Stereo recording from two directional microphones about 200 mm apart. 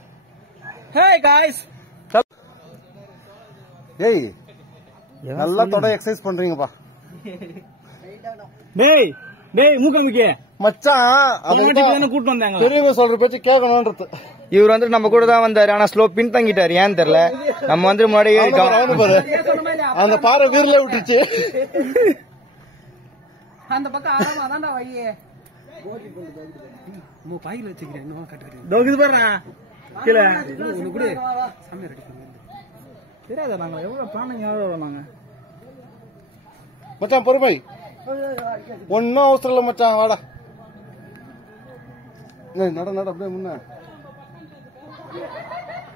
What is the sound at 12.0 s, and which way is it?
A man's voice, 45° right (ahead or behind).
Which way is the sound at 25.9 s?
50° right (ahead or behind).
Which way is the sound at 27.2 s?
60° right (ahead or behind).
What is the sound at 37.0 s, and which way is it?
A man's voice, 25° left (ahead or behind).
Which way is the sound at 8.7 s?
45° right (ahead or behind).